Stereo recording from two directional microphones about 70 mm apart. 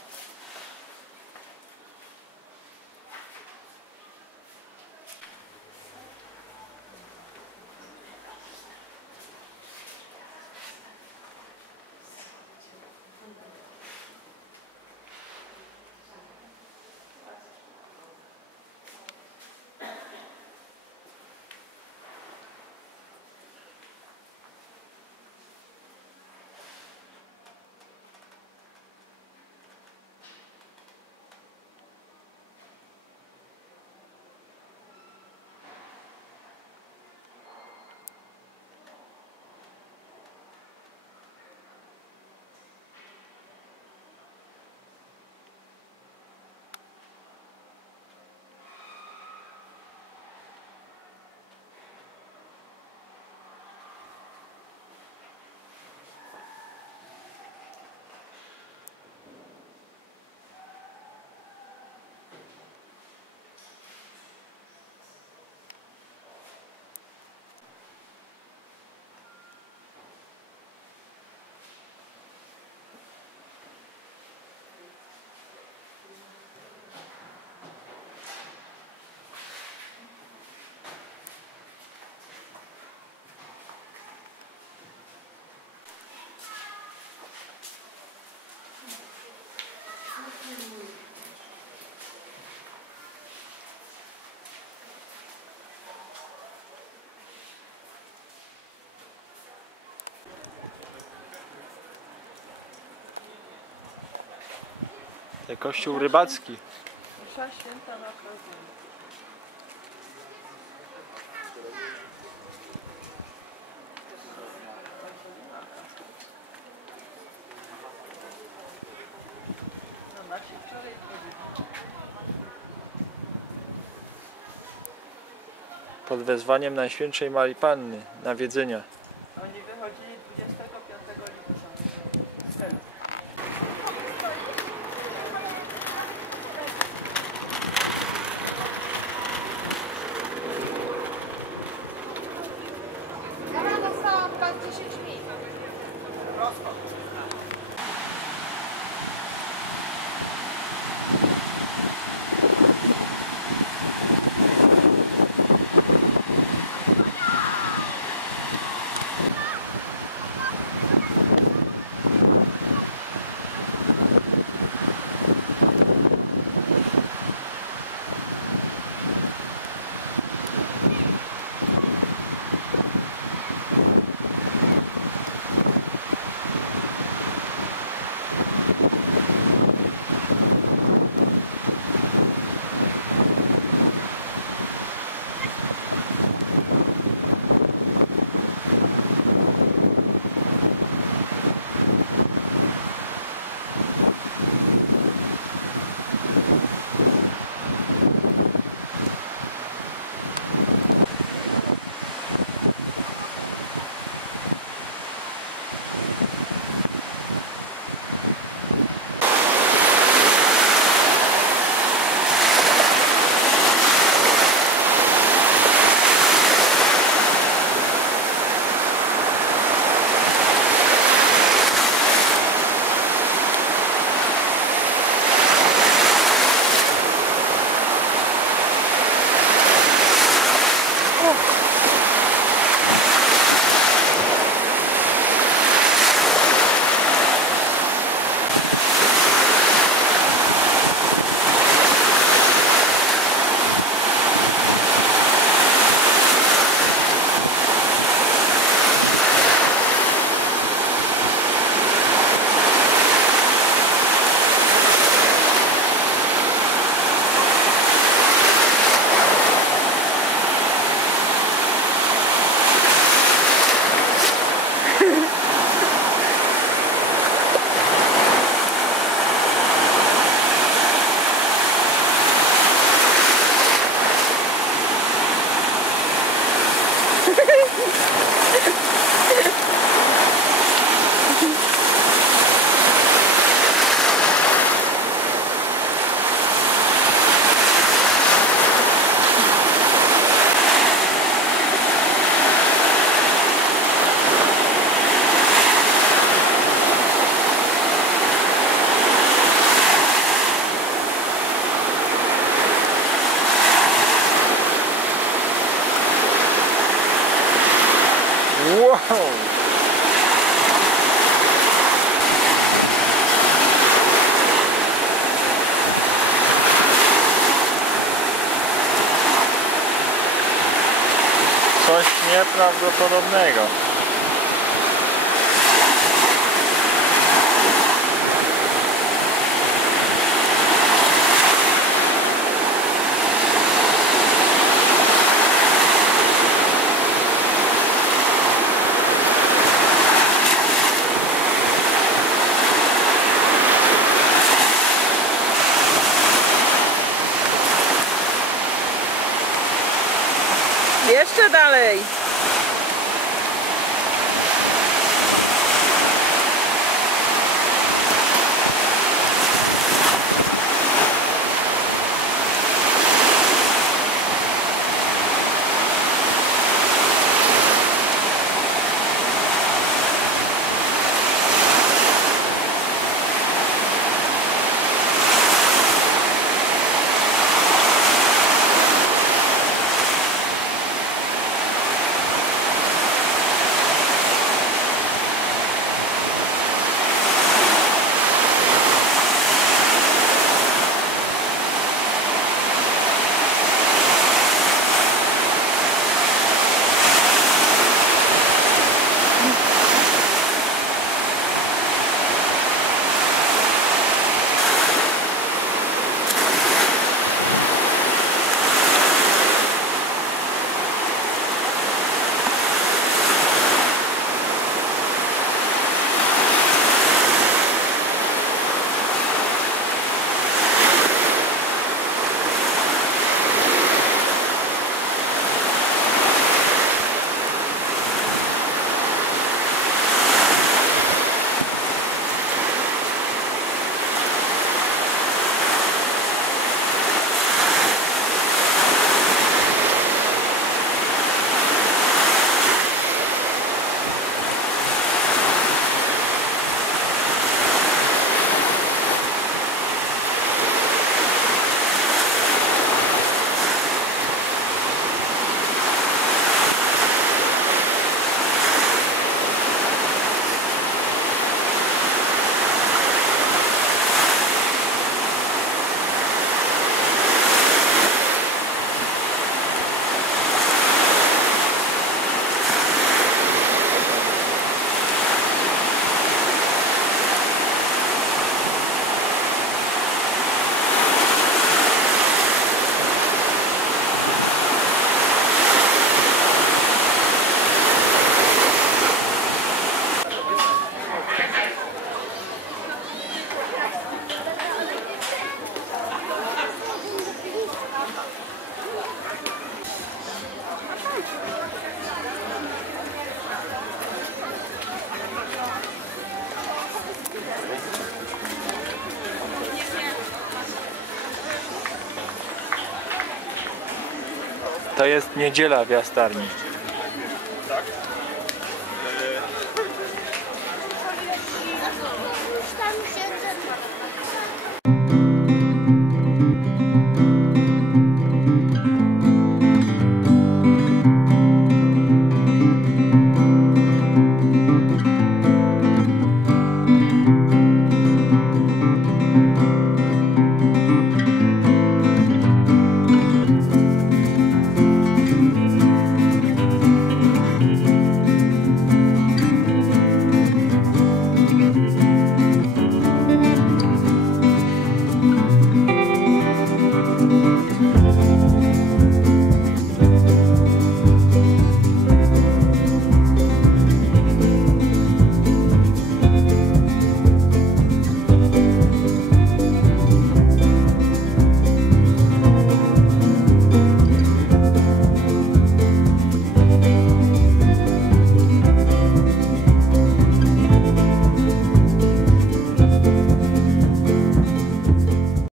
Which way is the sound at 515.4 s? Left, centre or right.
Right.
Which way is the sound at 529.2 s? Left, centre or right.
Centre.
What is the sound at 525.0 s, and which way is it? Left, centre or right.
Music, centre.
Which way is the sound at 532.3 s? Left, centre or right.
Centre.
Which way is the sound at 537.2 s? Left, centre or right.
Centre.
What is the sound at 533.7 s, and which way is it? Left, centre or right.
Music, centre.